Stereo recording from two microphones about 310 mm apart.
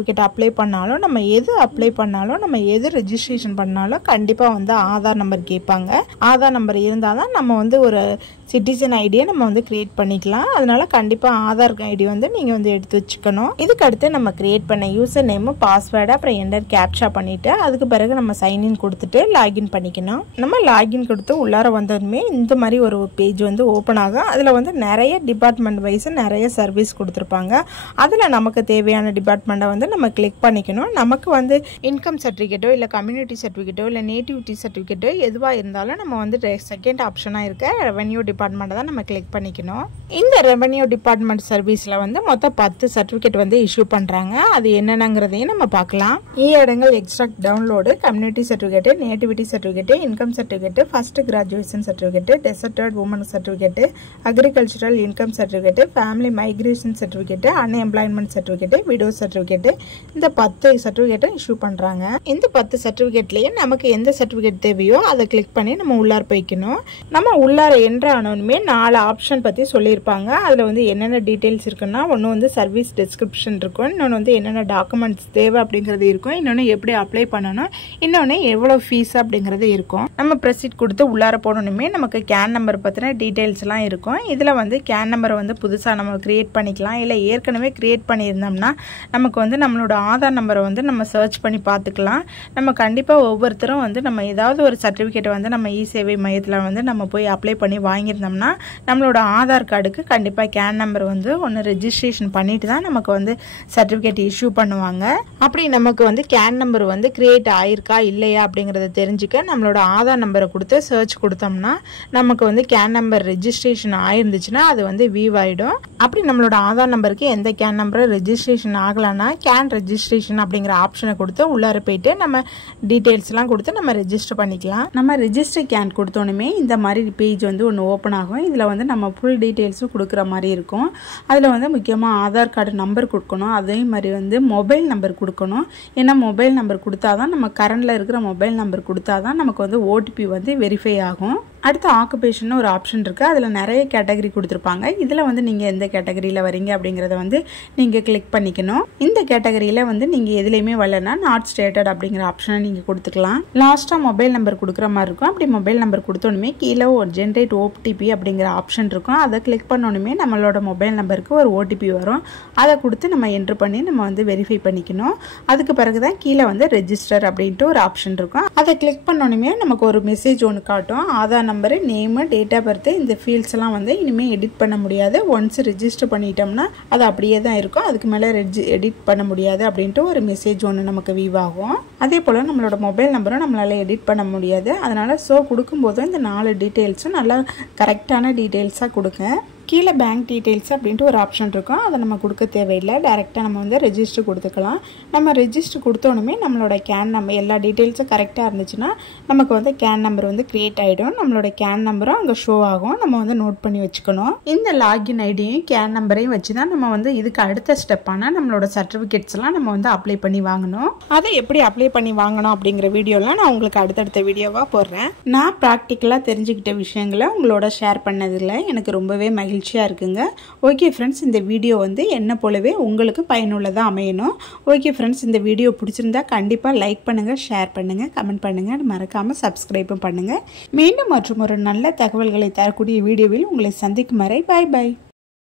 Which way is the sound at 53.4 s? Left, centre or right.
Centre.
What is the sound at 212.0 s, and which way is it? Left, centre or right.
A woman's voice, centre.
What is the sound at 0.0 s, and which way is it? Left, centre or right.
Speech, centre.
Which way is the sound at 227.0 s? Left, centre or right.
Right.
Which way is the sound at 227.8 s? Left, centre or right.
Right.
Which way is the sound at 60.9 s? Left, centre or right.
Centre.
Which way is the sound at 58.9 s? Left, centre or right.
Centre.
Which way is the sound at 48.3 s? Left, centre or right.
Centre.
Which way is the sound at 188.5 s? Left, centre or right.
Centre.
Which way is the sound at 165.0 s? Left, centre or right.
Centre.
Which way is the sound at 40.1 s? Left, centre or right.
Centre.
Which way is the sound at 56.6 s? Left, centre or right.
Centre.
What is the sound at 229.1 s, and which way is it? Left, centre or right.
A woman's voice, centre.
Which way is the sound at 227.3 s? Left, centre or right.
Centre.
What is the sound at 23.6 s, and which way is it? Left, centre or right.
A woman's voice, centre.